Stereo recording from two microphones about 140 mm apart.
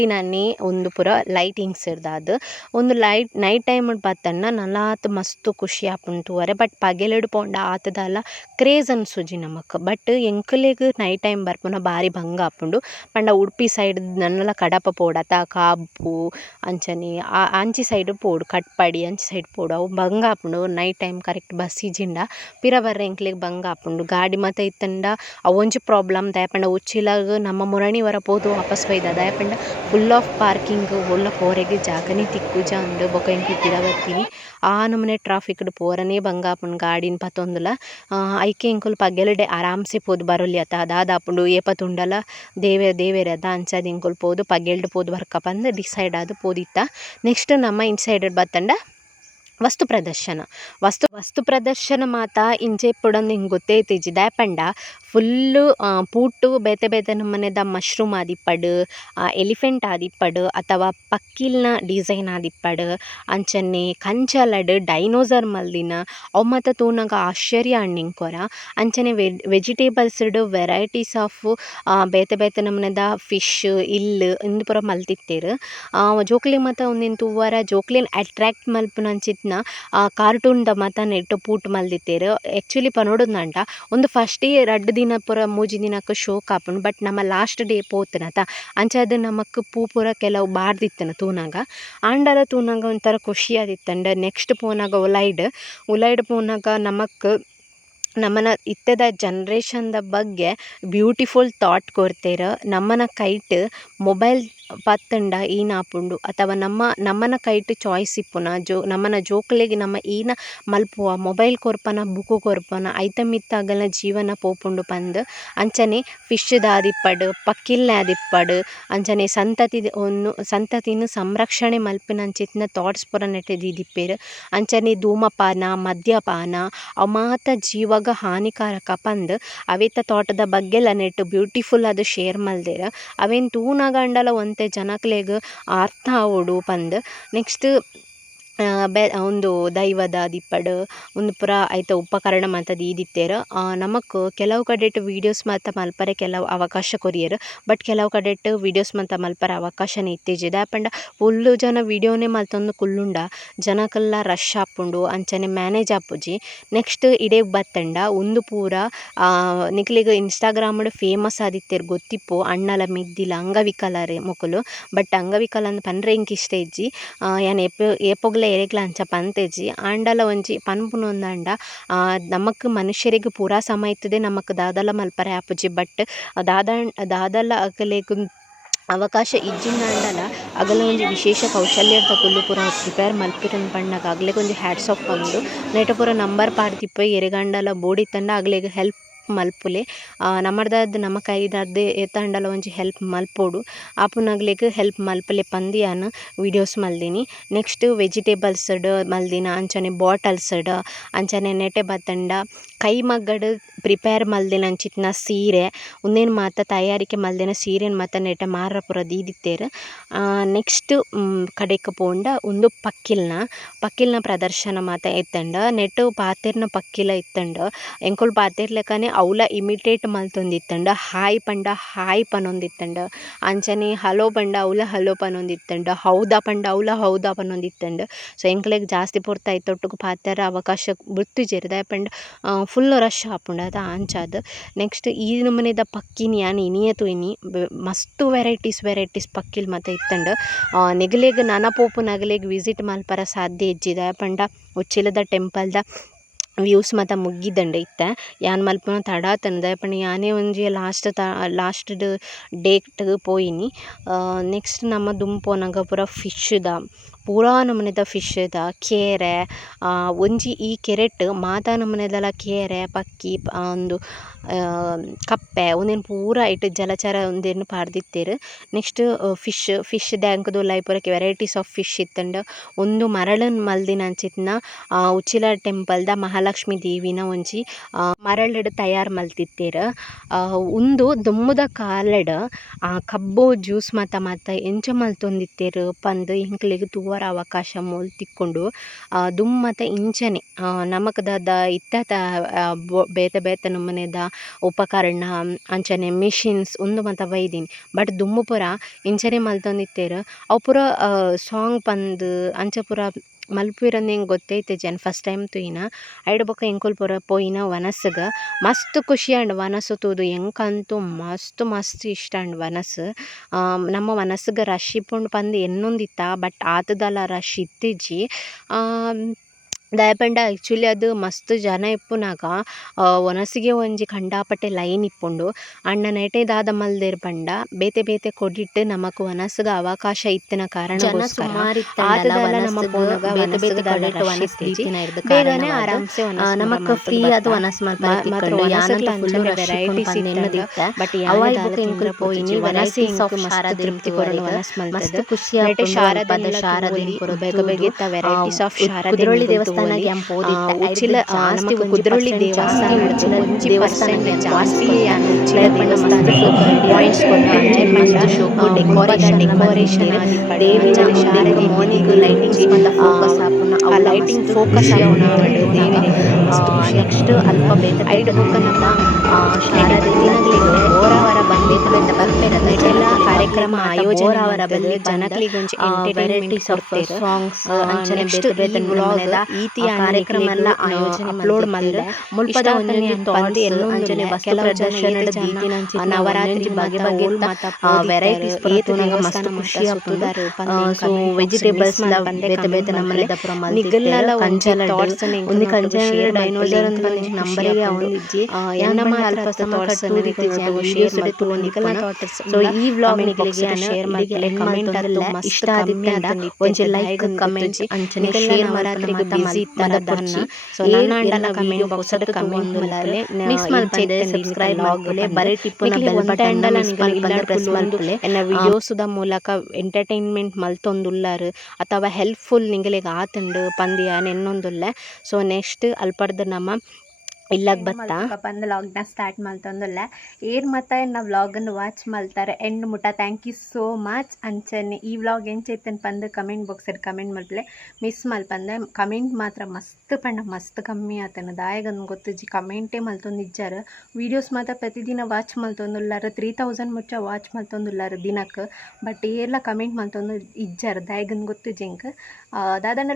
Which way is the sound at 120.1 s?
15° right (ahead or behind).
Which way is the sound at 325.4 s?
5° right (ahead or behind).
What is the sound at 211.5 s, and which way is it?
Speech, 5° right (ahead or behind).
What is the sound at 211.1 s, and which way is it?
Speech, 15° right (ahead or behind).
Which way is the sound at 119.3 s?
Centre (ahead or behind).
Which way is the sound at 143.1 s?
Centre (ahead or behind).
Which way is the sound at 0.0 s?
10° right (ahead or behind).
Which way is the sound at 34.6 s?
Centre (ahead or behind).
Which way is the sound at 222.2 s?
10° right (ahead or behind).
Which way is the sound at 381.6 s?
15° left (ahead or behind).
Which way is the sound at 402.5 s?
15° left (ahead or behind).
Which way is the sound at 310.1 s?
Centre (ahead or behind).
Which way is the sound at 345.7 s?
Centre (ahead or behind).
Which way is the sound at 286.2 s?
10° left (ahead or behind).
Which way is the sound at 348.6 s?
Centre (ahead or behind).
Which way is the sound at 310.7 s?
10° right (ahead or behind).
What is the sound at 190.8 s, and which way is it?
Speech, 5° right (ahead or behind).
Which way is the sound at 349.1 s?
20° left (ahead or behind).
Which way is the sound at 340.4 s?
20° left (ahead or behind).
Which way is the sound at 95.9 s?
Centre (ahead or behind).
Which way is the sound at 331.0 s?
25° left (ahead or behind).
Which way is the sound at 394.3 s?
15° left (ahead or behind).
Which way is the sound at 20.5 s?
15° right (ahead or behind).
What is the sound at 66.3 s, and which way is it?
Speech, 5° right (ahead or behind).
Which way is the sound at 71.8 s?
Centre (ahead or behind).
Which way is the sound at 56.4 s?
Centre (ahead or behind).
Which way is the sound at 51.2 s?
10° left (ahead or behind).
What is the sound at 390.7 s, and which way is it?
A woman's voice, 10° left (ahead or behind).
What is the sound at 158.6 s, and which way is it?
Speech, centre (ahead or behind).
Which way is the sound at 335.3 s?
30° left (ahead or behind).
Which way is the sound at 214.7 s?
Centre (ahead or behind).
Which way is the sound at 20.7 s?
Centre (ahead or behind).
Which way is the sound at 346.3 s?
20° left (ahead or behind).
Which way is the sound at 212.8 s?
Centre (ahead or behind).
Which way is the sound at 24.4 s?
Centre (ahead or behind).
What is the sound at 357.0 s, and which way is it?
A woman's voice, 5° left (ahead or behind).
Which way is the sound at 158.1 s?
10° right (ahead or behind).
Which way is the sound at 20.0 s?
10° left (ahead or behind).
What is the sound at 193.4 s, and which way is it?
Speech, 10° right (ahead or behind).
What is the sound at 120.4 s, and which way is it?
Speech, centre (ahead or behind).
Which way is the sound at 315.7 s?
5° right (ahead or behind).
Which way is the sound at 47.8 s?
Centre (ahead or behind).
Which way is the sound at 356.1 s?
15° left (ahead or behind).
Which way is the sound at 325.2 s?
20° right (ahead or behind).